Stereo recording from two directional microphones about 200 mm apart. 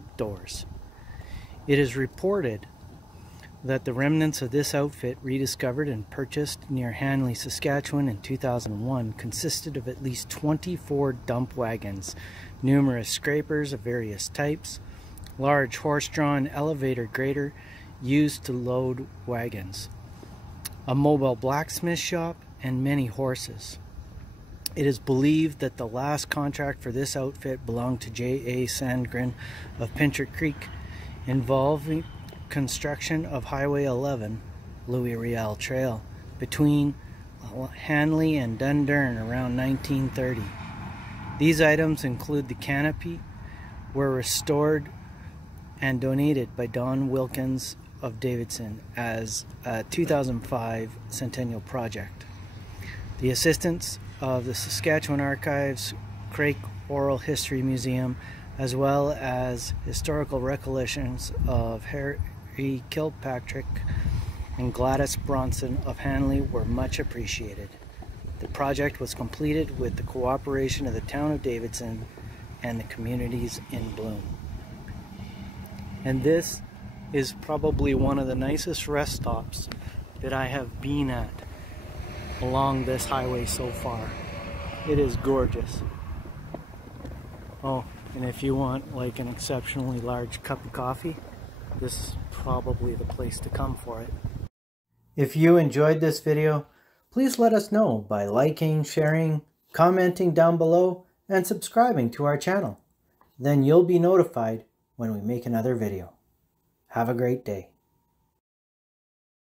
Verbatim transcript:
doors. It is reported that the remnants of this outfit, rediscovered and purchased near Hanley, Saskatchewan in two thousand one, consisted of at least twenty-four dump wagons, numerous scrapers of various types, large horse-drawn elevator grader used to load wagons, a mobile blacksmith shop, and many horses. It is believed that the last contract for this outfit belonged to J A Sandgren of Pincher Creek, involving construction of Highway eleven, Louis Riel Trail, between Hanley and Dundurn around nineteen thirty. These items include the canopy, were restored and donated by Don Wilkins of Davidson as a two thousand five Centennial Project. The assistance of the Saskatchewan Archives, Craik Oral History Museum, as well as historical recollections of Harry Kilpatrick and Gladys Bronson of Hanley were much appreciated. The project was completed with the cooperation of the town of Davidson and the communities in bloom. And this is probably one of the nicest rest stops that I have been at along this highway so far. It is gorgeous. Oh, and if you want like an exceptionally large cup of coffee, this is probably the place to come for it. If you enjoyed this video, please let us know by liking, sharing, commenting down below, and subscribing to our channel. Then you'll be notified when we make another video. Have a great day.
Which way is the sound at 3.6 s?
Centre (ahead or behind).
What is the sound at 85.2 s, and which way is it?
Speech, 5° right (ahead or behind).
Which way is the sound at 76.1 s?
10° right (ahead or behind).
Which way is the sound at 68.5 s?
Centre (ahead or behind).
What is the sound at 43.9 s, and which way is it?
Speech, 5° right (ahead or behind).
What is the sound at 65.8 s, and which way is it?
Speech, centre (ahead or behind).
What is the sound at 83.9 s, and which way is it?
Vehicle, 55° left (ahead or behind).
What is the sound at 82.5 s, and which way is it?
Speech, centre (ahead or behind).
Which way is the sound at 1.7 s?
Centre (ahead or behind).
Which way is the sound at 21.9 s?
Centre (ahead or behind).